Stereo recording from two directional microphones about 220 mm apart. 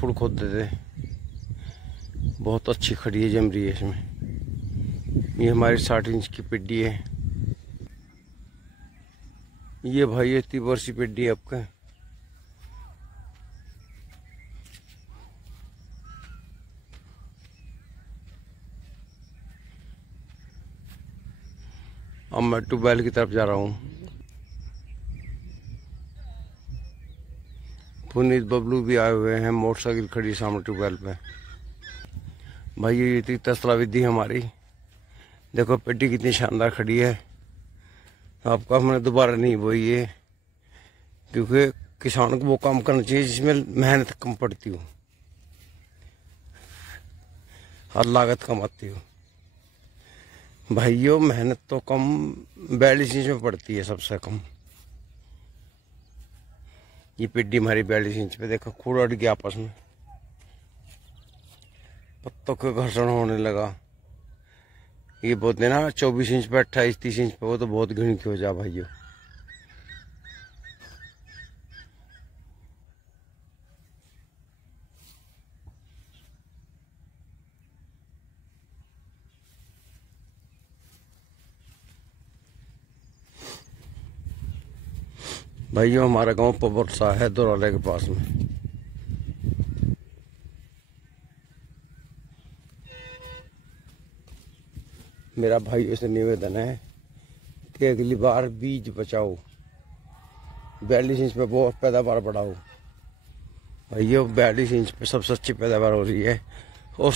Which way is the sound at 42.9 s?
15° right (ahead or behind).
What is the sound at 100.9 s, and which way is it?
Speech, 20° right (ahead or behind).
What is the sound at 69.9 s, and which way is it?
Goose, 40° right (ahead or behind).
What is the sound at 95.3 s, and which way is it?
Speech, 20° right (ahead or behind).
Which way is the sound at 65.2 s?
5° left (ahead or behind).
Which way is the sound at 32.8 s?
Centre (ahead or behind).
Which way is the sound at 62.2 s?
10° right (ahead or behind).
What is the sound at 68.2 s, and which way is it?
Speech, 20° left (ahead or behind).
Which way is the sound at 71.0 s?
40° right (ahead or behind).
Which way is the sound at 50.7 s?
15° right (ahead or behind).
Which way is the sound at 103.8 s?
20° right (ahead or behind).